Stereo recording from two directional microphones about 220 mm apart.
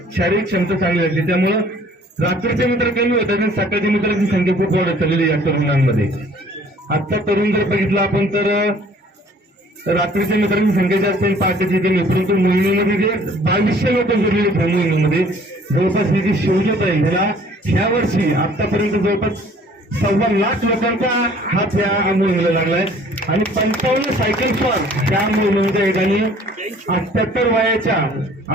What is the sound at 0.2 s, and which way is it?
A man's voice, 45° right (ahead or behind).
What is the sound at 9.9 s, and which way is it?
A man's voice, 45° right (ahead or behind).